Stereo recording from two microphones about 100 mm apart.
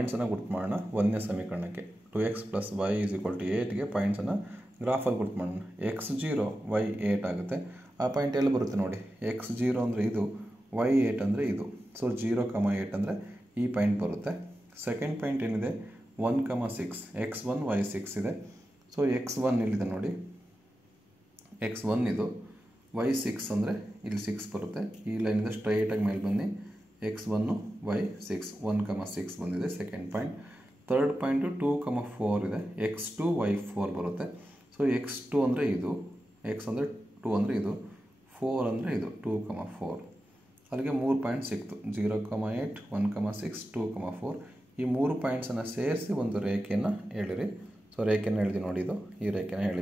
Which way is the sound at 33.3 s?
20° right (ahead or behind).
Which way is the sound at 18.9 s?
35° right (ahead or behind).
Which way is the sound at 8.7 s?
25° right (ahead or behind).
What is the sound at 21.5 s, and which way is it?
Speech, 20° right (ahead or behind).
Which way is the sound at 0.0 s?
20° right (ahead or behind).